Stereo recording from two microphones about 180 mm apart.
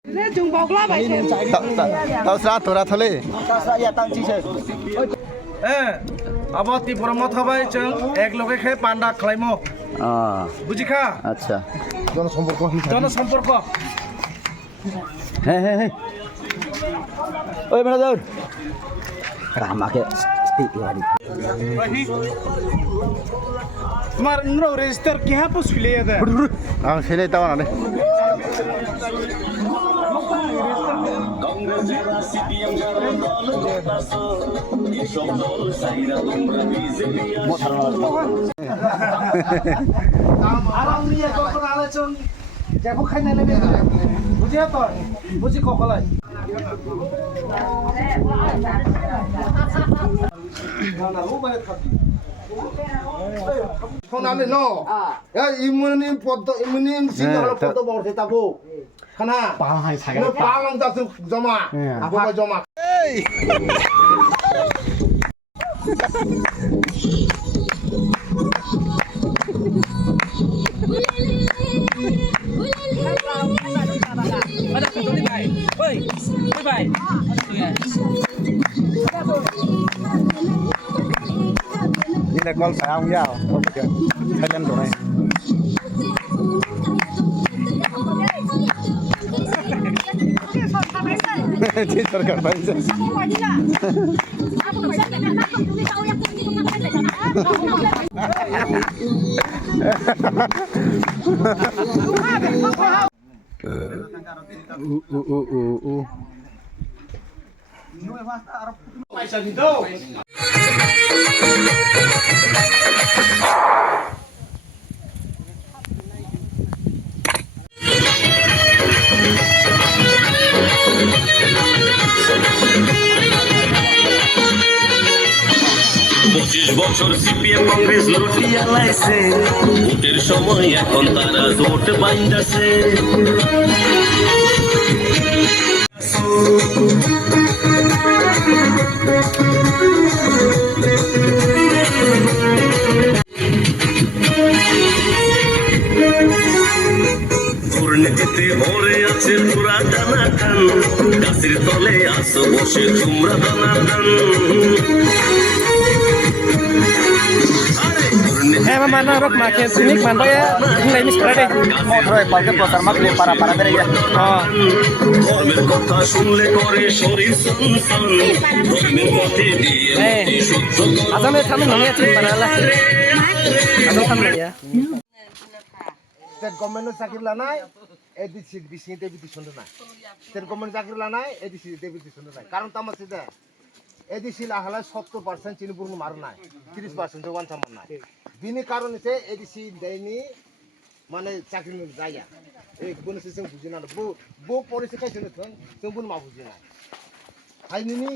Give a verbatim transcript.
tao sra tora thale eh abati promo thabai jeng ek loge khe panda khlaimo ah bujikha acha jon সম্পর্ক jon সম্পর্ক he he he oi bana daur ramake tiwari তোমার Indra register কি হ্যাঁ পুষ ফিলে দে আমি ফিলে দাও না আরাম নিয়ে কখন আলোচন যাবো খাই না নেবে বুঝিয়া তো বুঝি ককলাই না না ও মানে থাকি 손안에 넣어. 야 이문님 포도 이문님 신경을 포도 먹을 때 따고 하나. 빵하이 사가. 너 빵랑 따서 점아. 아빠가 점아. 에이. Ada foto ni bai. Oi. Oi bai. Ini là con sao nhau không kìa hai chân của này chết rồi cả bây giờ u u u u পঁচিশ বছর সিপিএম কংগ্রেস লুটিয়া লাইছে ভোটের সময় এখন তারা জোট বাইন্দাছে দুর্নীতিতে ভরে আছে পুরা টানা টান গাছের তলে আসো বসে তোমরা দানা টান Eh mana rok makin sini mana ya nilai ini sekarang deh mau terus pakai pasar mak lihat para para dari ya oh eh ada nih kami namanya tim mana lah ada kami ya state government sakit lanai edisi di sini tapi di sana nah state government sakit lanai edisi tapi di sana nah karena tamat sudah edisi lah halah seventy percent cini burung marnai thirty percent jawan sama nah বিনি কারণে সে ADC দেয়নি মানে চাকরি যায় এই কোন system বুঝি না বো বো পরিস্থিতি খাইছে না তুমি মা বুঝি না খাইনি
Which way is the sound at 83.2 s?
55° left (ahead or behind).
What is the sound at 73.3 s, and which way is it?
Music, centre (ahead or behind).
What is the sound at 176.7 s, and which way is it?
Speech, 10° right (ahead or behind).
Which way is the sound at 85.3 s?
55° left (ahead or behind).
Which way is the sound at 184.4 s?
10° left (ahead or behind).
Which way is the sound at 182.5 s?
5° left (ahead or behind).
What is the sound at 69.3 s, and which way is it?
Music, 60° left (ahead or behind).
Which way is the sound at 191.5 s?
50° right (ahead or behind).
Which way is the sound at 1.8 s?
5° right (ahead or behind).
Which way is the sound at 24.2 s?
25° left (ahead or behind).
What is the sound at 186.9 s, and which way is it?
Speech, 15° right (ahead or behind).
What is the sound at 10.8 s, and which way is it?
A man's voice, 5° right (ahead or behind).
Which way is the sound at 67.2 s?
55° left (ahead or behind).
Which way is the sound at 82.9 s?
10° left (ahead or behind).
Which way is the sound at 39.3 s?
10° left (ahead or behind).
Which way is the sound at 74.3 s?
55° left (ahead or behind).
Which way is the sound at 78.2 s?
60° left (ahead or behind).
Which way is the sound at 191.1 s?
30° right (ahead or behind).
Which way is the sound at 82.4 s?
10° left (ahead or behind).